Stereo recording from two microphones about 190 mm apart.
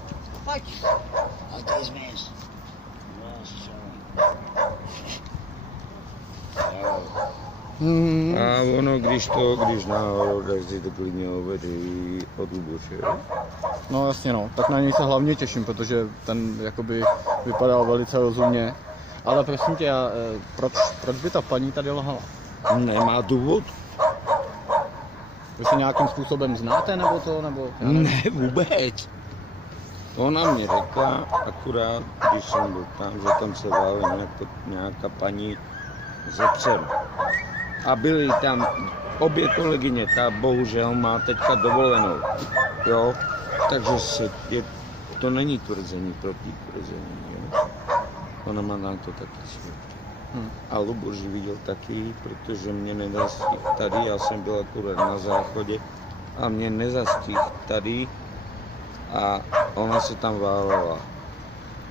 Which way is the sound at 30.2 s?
30° left (ahead or behind).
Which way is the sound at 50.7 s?
25° left (ahead or behind).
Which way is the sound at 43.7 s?
20° left (ahead or behind).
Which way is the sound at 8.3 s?
65° left (ahead or behind).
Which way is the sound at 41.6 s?
20° left (ahead or behind).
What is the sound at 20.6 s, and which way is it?
Speech, 20° right (ahead or behind).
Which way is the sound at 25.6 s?
35° right (ahead or behind).